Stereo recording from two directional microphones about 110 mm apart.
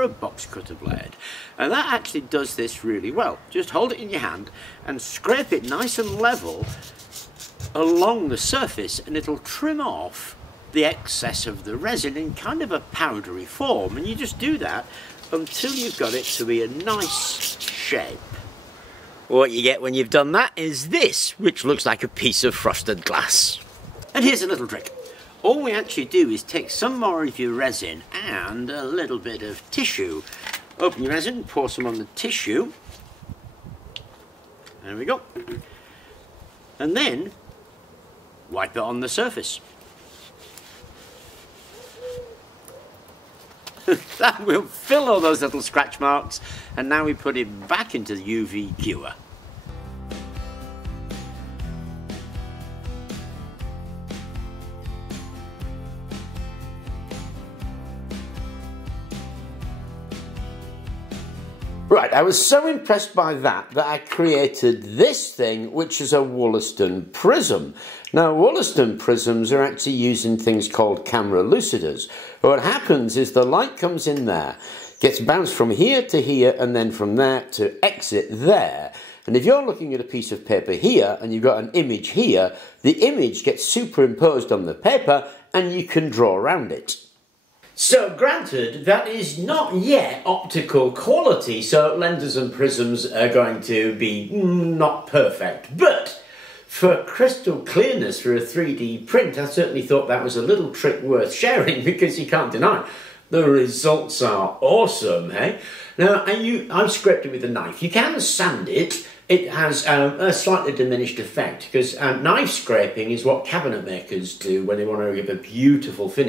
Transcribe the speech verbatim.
a box cutter blade, and that actually does this really well. Just hold it in your hand and scrape it nice and level along the surface, and it'll trim off the excess of the resin in kind of a powdery form, and you just do that until you've got it to be a nice shape. What you get when you've done that is this, which looks like a piece of frosted glass. And here's a little trick. All we actually do is take some more of your resin and a little bit of tissue. Open your resin, pour some on the tissue. There we go. And then wipe it on the surface. That will fill all those little scratch marks, and now we put it back into the U V cure. Right, I was so impressed by that that I created this thing, which is a Wollaston prism. Now, Wollaston prisms are actually using things called camera luciders. What happens is the light comes in there, gets bounced from here to here, and then from there to exit there. And if you're looking at a piece of paper here, and you've got an image here, the image gets superimposed on the paper, and you can draw around it. So granted, that is not yet optical quality, so lenses and prisms are going to be not perfect. But for crystal clearness for a three D print, I certainly thought that was a little trick worth sharing, because you can't deny the results are awesome, hey? Now, you, I've scraped it with a knife. You can sand it. It has um, a slightly diminished effect, because um, knife scraping is what cabinet makers do when they want to give a beautiful finish.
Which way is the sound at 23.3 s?
5° right (ahead or behind).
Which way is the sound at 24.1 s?
5° left (ahead or behind).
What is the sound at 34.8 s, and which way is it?
Speech, 5° left (ahead or behind).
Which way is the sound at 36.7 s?
5° left (ahead or behind).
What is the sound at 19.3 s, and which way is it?
Speech, 5° right (ahead or behind).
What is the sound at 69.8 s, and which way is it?
Speech, 25° left (ahead or behind).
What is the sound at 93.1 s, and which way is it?
Speech, centre (ahead or behind).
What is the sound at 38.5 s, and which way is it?
Speech, 5° left (ahead or behind).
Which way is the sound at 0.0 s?
Centre (ahead or behind).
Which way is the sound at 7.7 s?
Centre (ahead or behind).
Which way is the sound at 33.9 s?
5° left (ahead or behind).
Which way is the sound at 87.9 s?
Centre (ahead or behind).